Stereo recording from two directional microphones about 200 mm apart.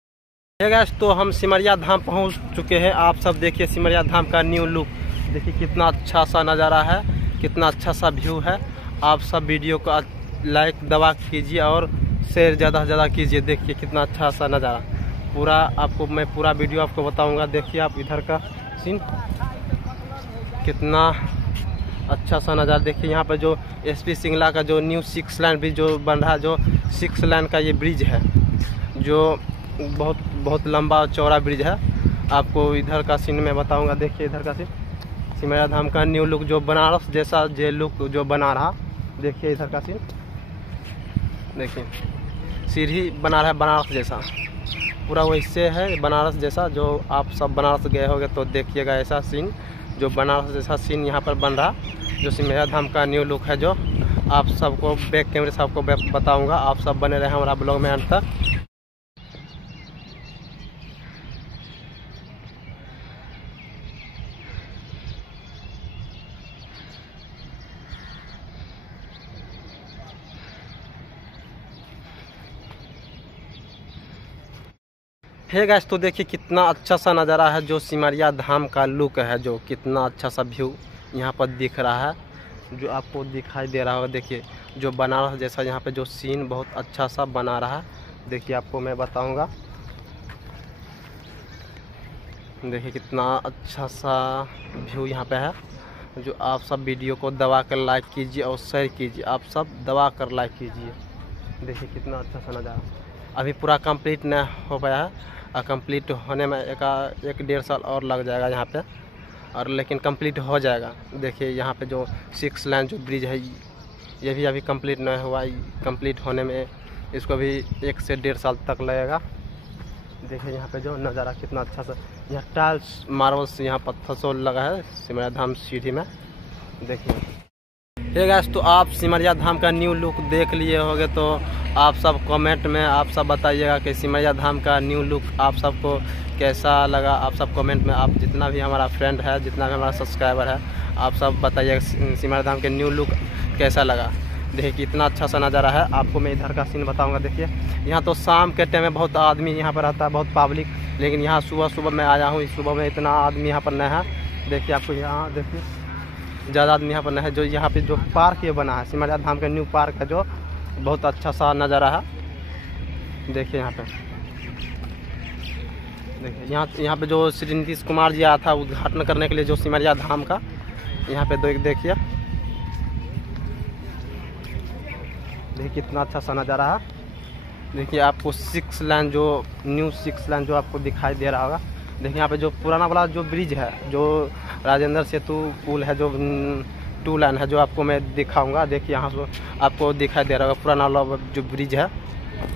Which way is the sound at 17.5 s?
10° left (ahead or behind).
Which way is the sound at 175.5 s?
15° left (ahead or behind).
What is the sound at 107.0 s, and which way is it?
Speech, centre (ahead or behind).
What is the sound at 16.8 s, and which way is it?
Speech, 35° left (ahead or behind).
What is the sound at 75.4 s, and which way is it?
Speech, centre (ahead or behind).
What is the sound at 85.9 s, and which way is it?
Speech, centre (ahead or behind).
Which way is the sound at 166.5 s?
5° left (ahead or behind).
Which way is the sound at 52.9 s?
Centre (ahead or behind).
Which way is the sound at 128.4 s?
5° left (ahead or behind).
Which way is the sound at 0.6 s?
5° left (ahead or behind).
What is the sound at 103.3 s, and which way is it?
Speech, centre (ahead or behind).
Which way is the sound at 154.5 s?
10° left (ahead or behind).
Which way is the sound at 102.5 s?
20° left (ahead or behind).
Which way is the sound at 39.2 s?
20° left (ahead or behind).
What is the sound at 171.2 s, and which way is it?
Speech, centre (ahead or behind).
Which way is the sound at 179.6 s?
Centre (ahead or behind).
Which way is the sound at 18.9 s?
30° left (ahead or behind).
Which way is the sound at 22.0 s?
10° left (ahead or behind).